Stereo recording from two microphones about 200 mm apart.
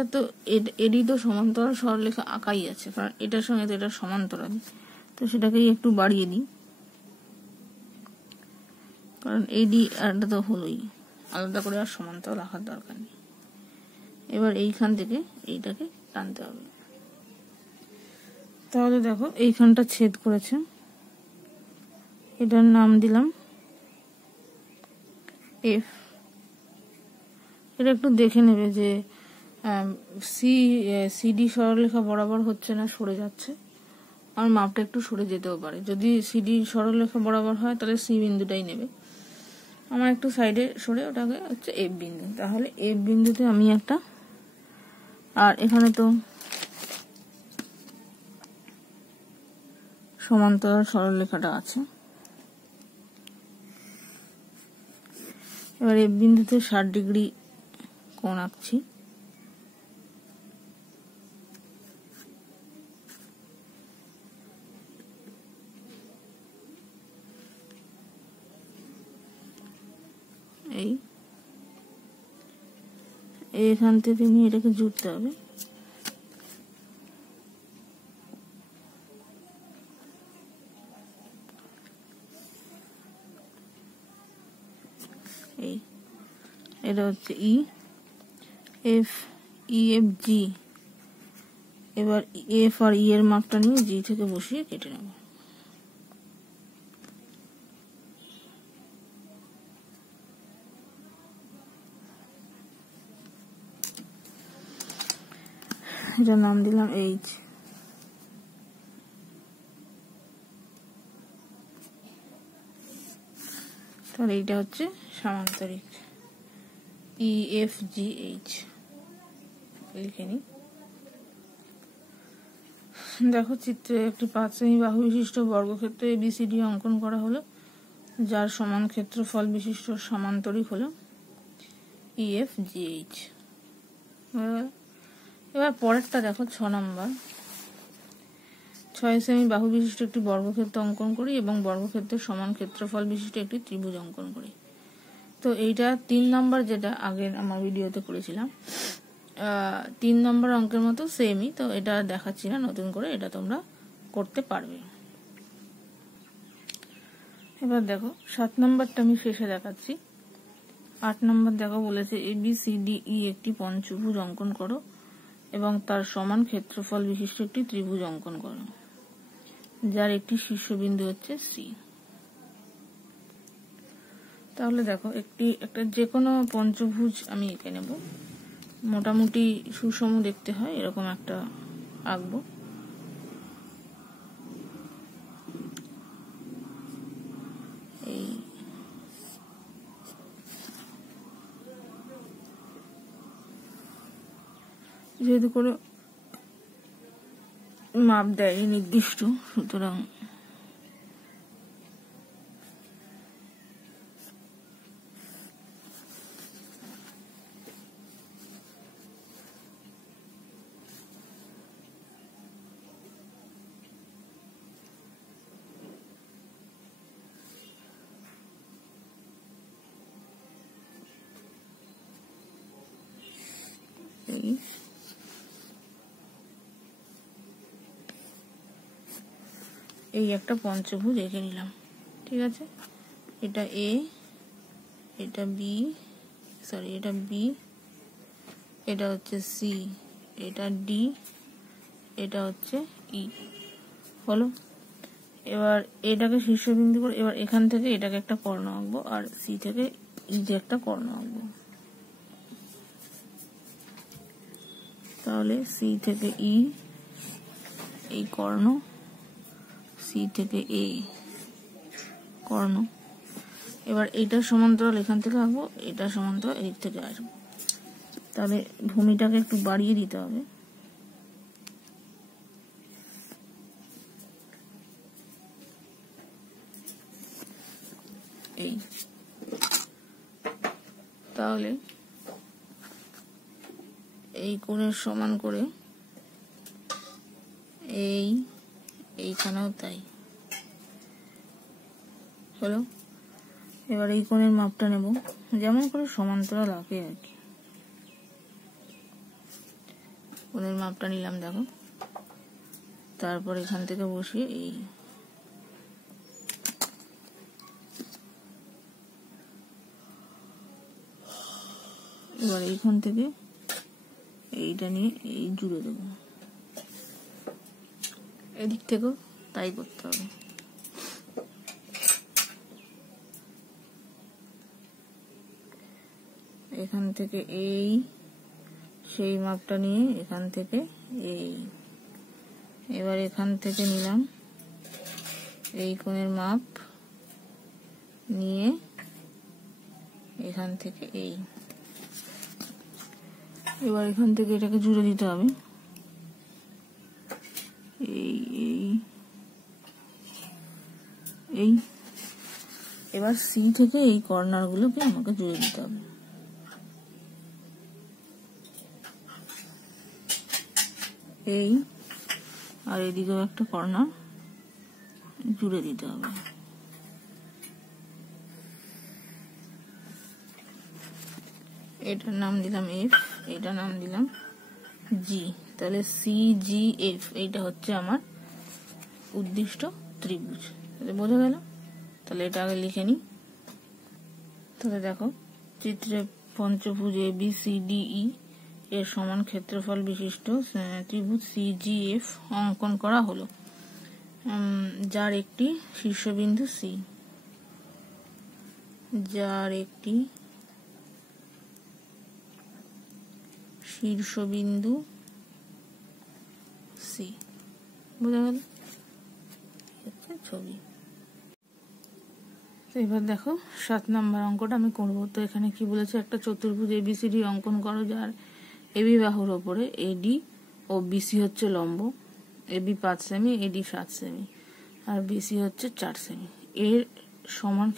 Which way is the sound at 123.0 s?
Centre (ahead or behind).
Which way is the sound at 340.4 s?
5° right (ahead or behind).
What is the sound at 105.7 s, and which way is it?
Speech, 10° left (ahead or behind).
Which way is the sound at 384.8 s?
Centre (ahead or behind).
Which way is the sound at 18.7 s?
Centre (ahead or behind).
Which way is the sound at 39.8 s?
Centre (ahead or behind).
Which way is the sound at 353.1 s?
15° left (ahead or behind).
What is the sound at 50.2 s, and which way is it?
A woman's voice, 10° left (ahead or behind).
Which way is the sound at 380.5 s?
Centre (ahead or behind).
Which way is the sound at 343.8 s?
10° right (ahead or behind).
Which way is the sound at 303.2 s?
Centre (ahead or behind).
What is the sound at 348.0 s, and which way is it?
Speech, centre (ahead or behind).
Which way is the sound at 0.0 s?
Centre (ahead or behind).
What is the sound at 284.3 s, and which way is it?
Speech, centre (ahead or behind).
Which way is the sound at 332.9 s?
Centre (ahead or behind).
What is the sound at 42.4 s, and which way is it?
Speech, 10° left (ahead or behind).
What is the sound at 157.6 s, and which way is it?
A woman's voice, 10° left (ahead or behind).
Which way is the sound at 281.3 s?
5° left (ahead or behind).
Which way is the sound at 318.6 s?
Centre (ahead or behind).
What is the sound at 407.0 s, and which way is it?
Whispering, centre (ahead or behind).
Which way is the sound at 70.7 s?
Centre (ahead or behind).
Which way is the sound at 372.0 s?
Centre (ahead or behind).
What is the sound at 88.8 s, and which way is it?
Speech, centre (ahead or behind).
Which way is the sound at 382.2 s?
Centre (ahead or behind).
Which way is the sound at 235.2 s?
Centre (ahead or behind).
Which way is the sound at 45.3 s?
10° left (ahead or behind).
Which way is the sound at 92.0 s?
5° left (ahead or behind).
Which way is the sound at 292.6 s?
Centre (ahead or behind).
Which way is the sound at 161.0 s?
5° left (ahead or behind).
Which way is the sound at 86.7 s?
Centre (ahead or behind).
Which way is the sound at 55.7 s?
5° left (ahead or behind).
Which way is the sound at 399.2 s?
5° right (ahead or behind).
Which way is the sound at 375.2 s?
5° right (ahead or behind).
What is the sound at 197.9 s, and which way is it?
A woman's voice, 10° left (ahead or behind).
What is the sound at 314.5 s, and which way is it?
Speech, 25° left (ahead or behind).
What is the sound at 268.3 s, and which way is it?
Speech, 10° left (ahead or behind).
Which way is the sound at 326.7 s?
10° right (ahead or behind).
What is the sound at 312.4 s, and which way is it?
Speech, 20° left (ahead or behind).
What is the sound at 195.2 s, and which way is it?
A woman's voice, 10° left (ahead or behind).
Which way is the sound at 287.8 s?
5° right (ahead or behind).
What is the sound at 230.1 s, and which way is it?
Speech, 10° left (ahead or behind).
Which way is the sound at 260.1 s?
Centre (ahead or behind).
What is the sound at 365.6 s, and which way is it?
Speech, 5° right (ahead or behind).